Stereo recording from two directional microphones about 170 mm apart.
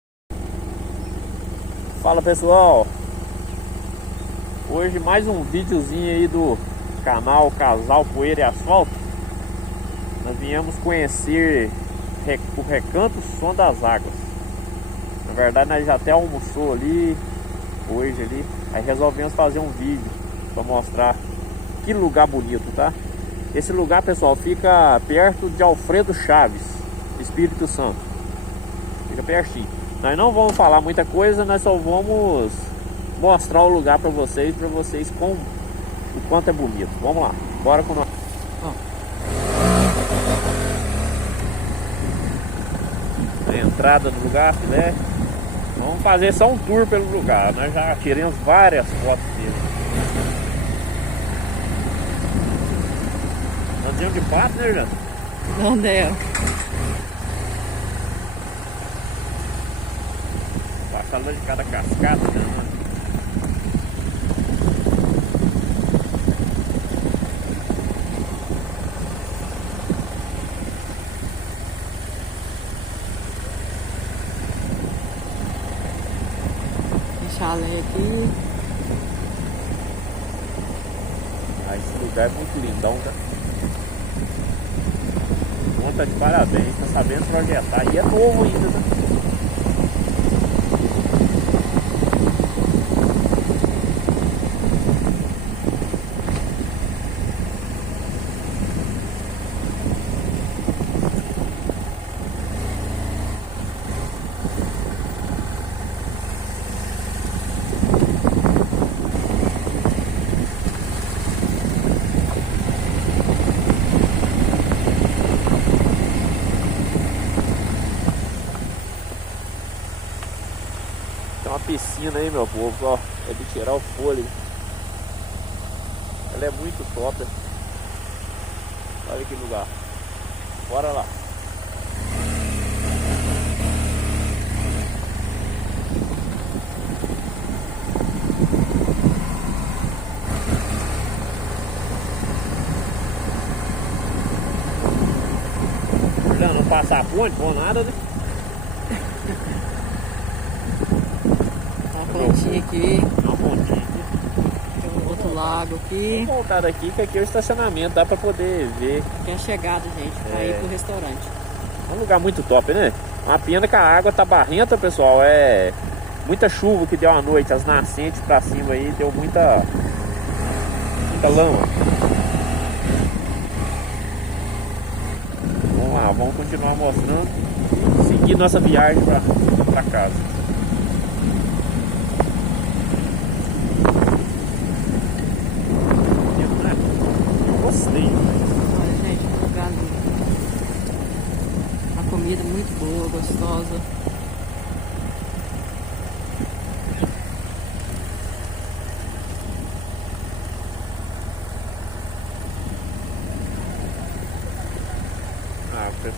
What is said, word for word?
Fala pessoal, hoje mais um videozinho aí do canal Casal Poeira e Asfalto. Nós viemos conhecer o Recanto Som das Águas. Na verdade nós já até almoçou ali hoje ali, aí resolvemos fazer um vídeo para mostrar que lugar bonito, tá? Esse lugar, pessoal, fica perto de Alfredo Chaves, Espírito Santo. Fica pertinho. Nós não vamos falar muita coisa, nós só vamos mostrar o lugar para vocês, para vocês com o quanto é bonito. Vamos lá, bora com nós. A entrada do lugar, né? Vamos fazer só um tour pelo lugar. Nós já tiramos várias fotos dele. Andamos de pato, né, Jana? Não deu. Passando de cada cascata, né? Chalé aqui. Ah, esse lugar é muito lindão, tá? Conta de parabéns, tá sabendo projetar. E é novo ainda, né? Uma piscina aí, meu povo, ó, é de tirar o fôlego. Ela é muito top. Olha que lugar. Bora lá. Não passar ponte, por nada, né? Uma pontinha aqui. Uma pontinha aqui. Tem um outro lago aqui. Vamos voltar daqui, que aqui é o estacionamento, dá pra poder ver. Aqui é a chegada, gente, pra é. ir pro restaurante. É um lugar muito top, né? Uma pena que a água tá barrenta, pessoal. É muita chuva que deu à noite, as nascentes pra cima aí, deu muita, muita lama. Vamos lá, vamos continuar mostrando e seguir nossa viagem pra, pra casa. Gostei. Olha, gente, um lugar lindo. A comida muito boa, gostosa. Ah,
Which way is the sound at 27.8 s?
55° left (ahead or behind).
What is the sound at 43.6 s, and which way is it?
Speech, 75° right (ahead or behind).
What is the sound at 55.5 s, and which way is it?
Speech, 50° right (ahead or behind).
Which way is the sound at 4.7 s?
45° left (ahead or behind).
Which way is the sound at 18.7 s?
45° left (ahead or behind).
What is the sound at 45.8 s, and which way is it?
Speech, 75° right (ahead or behind).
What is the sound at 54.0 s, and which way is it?
Speech, 65° right (ahead or behind).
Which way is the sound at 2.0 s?
50° left (ahead or behind).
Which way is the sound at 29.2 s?
55° left (ahead or behind).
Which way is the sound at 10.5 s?
50° left (ahead or behind).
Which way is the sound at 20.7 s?
55° left (ahead or behind).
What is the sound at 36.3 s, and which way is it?
Speech, 60° left (ahead or behind).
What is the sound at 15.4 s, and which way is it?
Speech, 50° left (ahead or behind).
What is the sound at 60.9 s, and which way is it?
Speech, 70° right (ahead or behind).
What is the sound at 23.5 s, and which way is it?
Speech, 60° left (ahead or behind).